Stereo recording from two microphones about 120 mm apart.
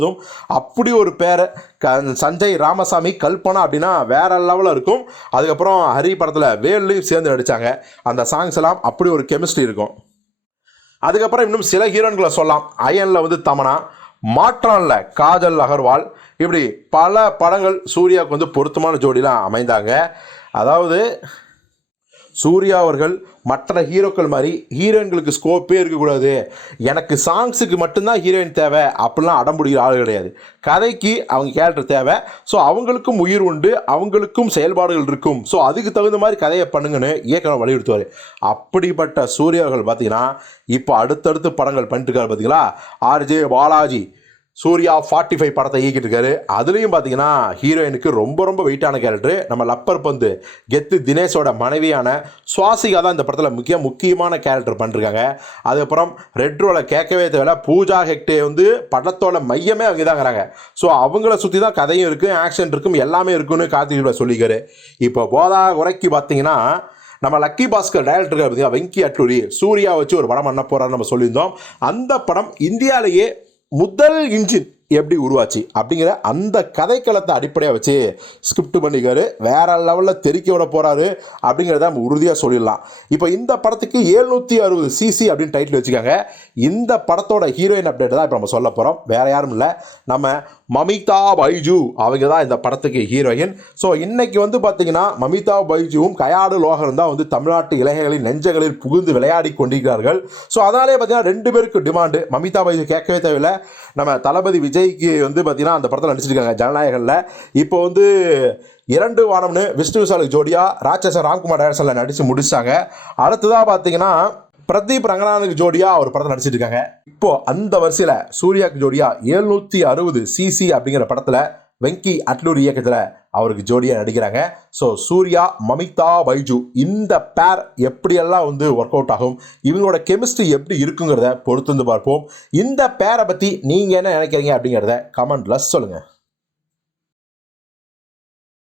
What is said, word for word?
அப்படி ஒரு பேரை க சஞ்சய் ராமசாமி கல்பனா அப்படின்னா வேற லெவலில் இருக்கும். அதுக்கப்புறம் ஹரி படத்தில் வேல்லையும் சேர்ந்து நடித்தாங்க. அந்த சாங்ஸ் எல்லாம் அப்படி ஒரு கெமிஸ்ட்ரி இருக்கும். அதுக்கப்புறம் இன்னும் சில ஹீரோயின்களை சொல்லலாம். அயனில் வந்து தமனா, மாற்றானில் காஜல் அகர்வால், இப்படி பல படங்கள் சூர்யாவுக்கு வந்து பொருத்தமான ஜோடிலாம் அமைந்தாங்க. அதாவது சூர்யா அவர்கள் மற்ற ஹீரோக்கள் மாதிரி ஹீரோயின்களுக்கு ஸ்கோப்பே இருக்கக்கூடாது, எனக்கு சாங்ஸுக்கு மட்டும்தான் ஹீரோயின் தேவை அப்படிலாம் அடம்பிடிக்கிற ஆள் கிடையாது. கதைக்கு அவங்க கேரக்டர் தேவை. ஸோ அவங்களுக்கும் உயிர் உண்டு, அவங்களுக்கும் செயல்பாடுகள் இருக்கும். ஸோ அதுக்கு தகுந்த மாதிரி கதையை பண்ணுங்கன்னு இயக்குனர் வலியுறுத்துவார். அப்படிப்பட்ட சூர்யா அவர்கள் பார்த்தீங்கன்னா இப்போ அடுத்தடுத்து படங்கள் பண்ணிட்டு இருக்காரு. பார்த்தீங்களா, RJ Balaji Surya forty five படத்தை இயக்கிட்டு இருக்காரு. அதுலேயும் பார்த்தீங்கன்னா ஹீரோயினுக்கு ரொம்ப ரொம்ப வெயிட்டான கேரக்டர் நம்ம லப்பர் பந்து கெத்து தினேஷோட மனைவியான சுவாசிகா தான் இந்த படத்தில் முக்கிய முக்கியமான கேரக்டர் பண்ணிருக்காங்க. அதுக்கப்புறம் ரெட் ரோலை கேட்கவே தேவையில்ல, பூஜா ஹெக்டே வந்து படத்தோட மையமே அவங்க தாங்கிறாங்க. ஸோ அவங்கள சுற்றி தான் கதையும் இருக்குது, ஆக்ஷன் இருக்கும், எல்லாமே இருக்குன்னு கார்த்திகை சொல்லிக்காரு. இப்போ போதா குறைக்கு பார்த்தீங்கன்னா நம்ம லக்கி பாஸ்கர் டைரக்டர் பார்த்தீங்கன்னா வெங்கி அட்லூரி சூர்யா வச்சு ஒரு படம் பண்ண போகிறான்னு நம்ம சொல்லியிருந்தோம். அந்த படம் இந்தியாவிலேயே முதல் இன்ஜின் எப்படி உருவாச்சு அப்படிங்கிற அந்த கதைக்களத்தை அடிப்படையாக வச்சு ஸ்கிரிப்ட் பண்ணிக்காரு. வேற லெவலில் தெறிக்க விட போகிறாரு அப்படிங்கிறத நம்ம உறுதியாக சொல்லிடலாம். இப்போ இந்த படத்துக்கு எழுநூற்றி அறுபது சிசி அப்படின்னு டைட்டில் வச்சுக்காங்க. இந்த படத்தோட ஹீரோயின் அப்டேட் தான் இப்போ நம்ம சொல்ல போகிறோம். வேறு யாரும் இல்லை, நம்ம மமிதா பைஜு அவங்க தான் இந்த படத்துக்கு ஹீரோயின். ஸோ இன்னைக்கு வந்து பார்த்தீங்கன்னா மமிதா பைஜுவும் கயாடு லோகரும் தான் வந்து தமிழ்நாட்டு இளைஞர்களின் நெஞ்சங்களில் புகுந்து விளையாடி கொண்டிருக்கிறார்கள். ஸோ அதனாலே பார்த்தீங்கன்னா ரெண்டு பேருக்கு டிமாண்டு. மமிதா பைஜு கேட்கவே தேவையில்லை, நம்ம தளபதி விஜய்க்கு வந்து பார்த்தீங்கன்னா அந்த படத்தில் நடிச்சிருக்காங்க ஜனநாயகனில். இப்போ வந்து இரண்டு வானம்னு விஷ்ணு விஷாலுக்கு ஜோடியாக ராட்சச ராம்குமார் டைரக்ஷனில் நடித்து முடிச்சாங்க. அடுத்ததாக பார்த்தீங்கன்னா பிரதீப் ரங்கநாதனுக்கு ஜோடியாக ஒரு படத்தில் நடிச்சிட்டு இருக்காங்க. இப்போ அந்த வரிசையில் சூர்யாவுக்கு ஜோடியாக எழுநூற்றி அறுபது சிசி அப்படிங்கிற படத்தில் வெங்கி அட்லூரி இயக்கத்தில் அவருக்கு ஜோடியாக நடிக்கிறாங்க. ஸோ சூர்யா மமிதா பைஜு இந்த பேர் எப்படியெல்லாம் வந்து ஒர்க் அவுட் ஆகும், இவங்களோட கெமிஸ்ட்ரி எப்படி இருக்குங்கிறத பொறுத்து வந்து பார்ப்போம். இந்த பேரை பற்றி நீங்கள் என்ன நினைக்கிறீங்க அப்படிங்கிறத கமெண்ட்ல சொல்லுங்கள்.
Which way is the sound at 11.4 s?
45° right (ahead or behind).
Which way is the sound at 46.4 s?
40° right (ahead or behind).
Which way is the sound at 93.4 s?
20° right (ahead or behind).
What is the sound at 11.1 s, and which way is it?
Speech, 35° right (ahead or behind).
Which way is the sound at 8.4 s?
35° right (ahead or behind).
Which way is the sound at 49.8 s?
65° right (ahead or behind).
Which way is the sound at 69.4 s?
60° right (ahead or behind).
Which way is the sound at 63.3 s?
35° right (ahead or behind).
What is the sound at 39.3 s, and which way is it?
Speech, 60° right (ahead or behind).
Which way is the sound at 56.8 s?
65° right (ahead or behind).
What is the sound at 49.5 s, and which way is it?
Speech, 40° right (ahead or behind).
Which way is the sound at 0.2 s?
35° right (ahead or behind).